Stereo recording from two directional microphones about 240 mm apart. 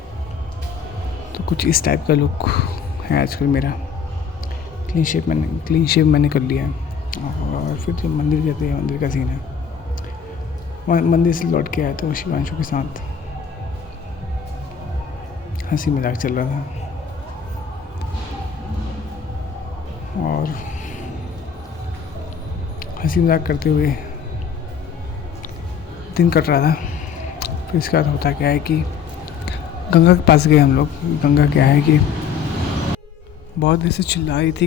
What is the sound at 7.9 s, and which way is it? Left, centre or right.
Speech, left.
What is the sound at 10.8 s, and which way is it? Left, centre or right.
Speech, left.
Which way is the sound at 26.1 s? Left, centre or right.
Left.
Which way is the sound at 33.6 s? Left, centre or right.
Left.